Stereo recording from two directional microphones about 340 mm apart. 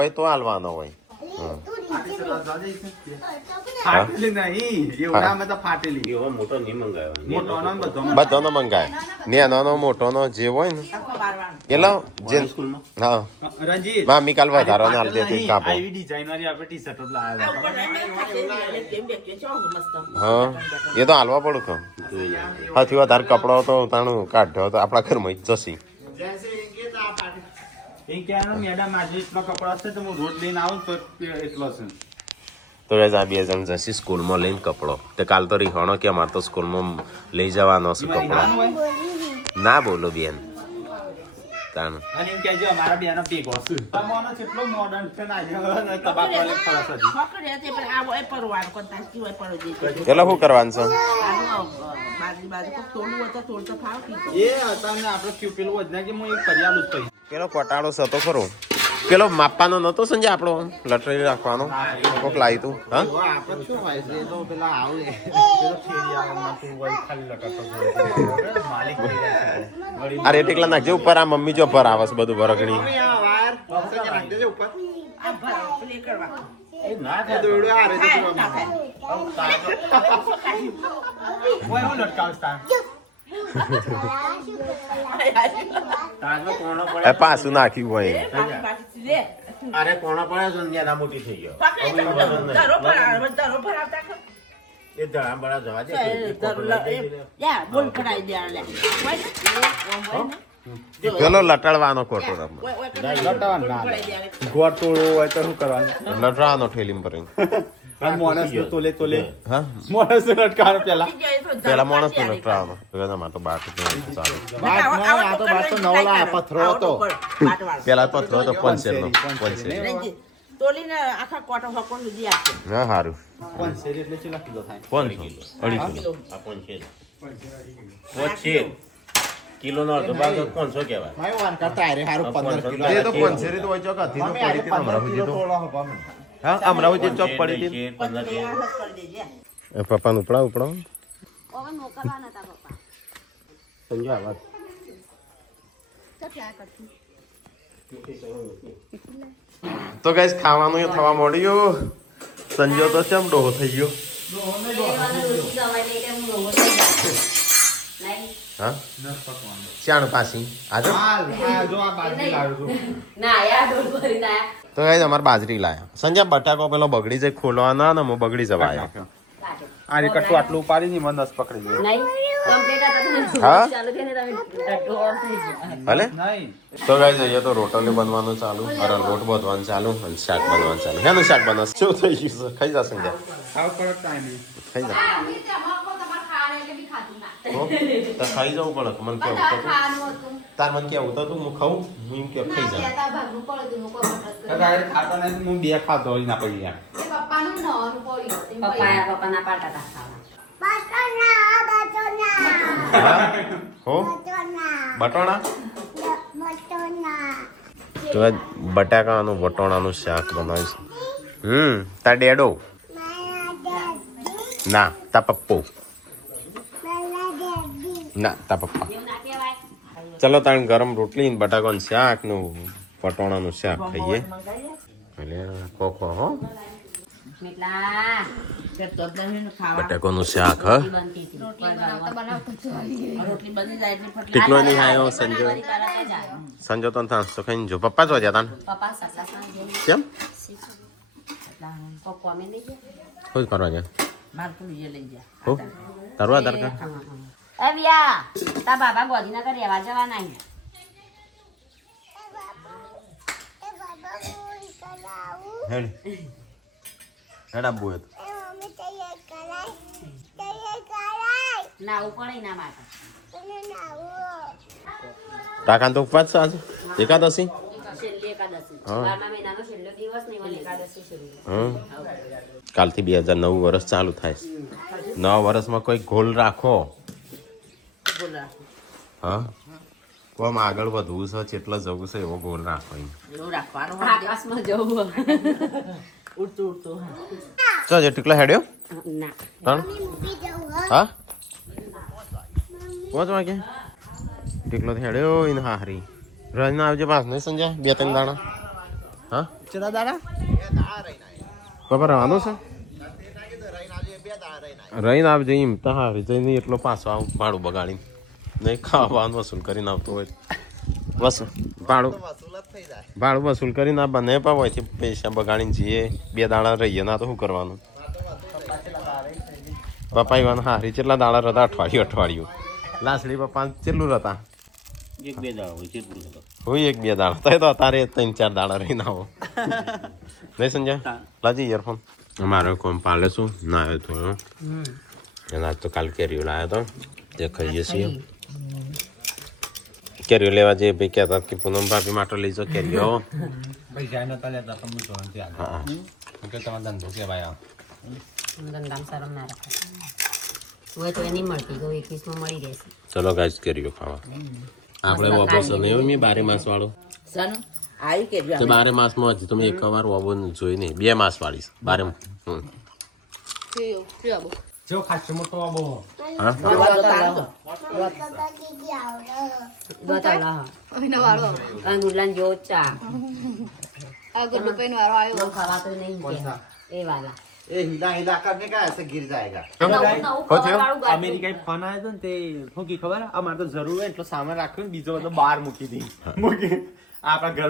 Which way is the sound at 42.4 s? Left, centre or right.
Right.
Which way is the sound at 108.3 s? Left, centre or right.
Centre.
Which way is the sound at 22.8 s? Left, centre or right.
Centre.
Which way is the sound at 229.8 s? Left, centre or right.
Centre.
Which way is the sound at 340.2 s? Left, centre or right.
Centre.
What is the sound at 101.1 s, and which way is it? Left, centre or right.
A man's voice, centre.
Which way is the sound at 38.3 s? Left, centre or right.
Right.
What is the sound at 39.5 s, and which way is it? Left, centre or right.
Speech, centre.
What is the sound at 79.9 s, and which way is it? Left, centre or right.
A man's voice, right.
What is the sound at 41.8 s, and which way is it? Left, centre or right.
Speech, centre.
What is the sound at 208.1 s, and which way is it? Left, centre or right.
Speech, centre.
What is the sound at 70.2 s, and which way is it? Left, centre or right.
A man's voice, centre.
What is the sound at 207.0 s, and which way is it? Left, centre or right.
Babbling, centre.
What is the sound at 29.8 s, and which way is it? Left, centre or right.
Speech, centre.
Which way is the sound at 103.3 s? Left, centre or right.
Centre.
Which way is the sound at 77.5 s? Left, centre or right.
Right.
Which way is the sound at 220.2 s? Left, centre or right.
Centre.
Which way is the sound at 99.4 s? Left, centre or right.
Centre.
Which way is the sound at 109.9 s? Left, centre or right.
Centre.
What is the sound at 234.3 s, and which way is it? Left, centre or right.
Speech, centre.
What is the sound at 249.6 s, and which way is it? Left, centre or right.
Speech, centre.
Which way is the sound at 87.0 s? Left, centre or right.
Centre.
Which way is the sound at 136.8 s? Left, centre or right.
Centre.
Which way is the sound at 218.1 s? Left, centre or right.
Centre.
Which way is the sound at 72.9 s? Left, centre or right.
Right.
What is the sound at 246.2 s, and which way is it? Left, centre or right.
Speech, centre.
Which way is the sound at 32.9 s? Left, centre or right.
Centre.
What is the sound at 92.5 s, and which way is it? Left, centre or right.
Speech, right.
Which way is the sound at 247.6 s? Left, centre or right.
Centre.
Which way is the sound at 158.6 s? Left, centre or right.
Centre.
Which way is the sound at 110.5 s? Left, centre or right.
Centre.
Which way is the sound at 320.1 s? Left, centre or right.
Centre.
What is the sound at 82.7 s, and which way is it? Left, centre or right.
A man's voice, centre.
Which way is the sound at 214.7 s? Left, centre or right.
Centre.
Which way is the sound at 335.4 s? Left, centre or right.
Centre.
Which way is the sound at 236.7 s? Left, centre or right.
Centre.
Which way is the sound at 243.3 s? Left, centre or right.
Centre.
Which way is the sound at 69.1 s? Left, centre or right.
Right.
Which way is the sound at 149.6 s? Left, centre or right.
Centre.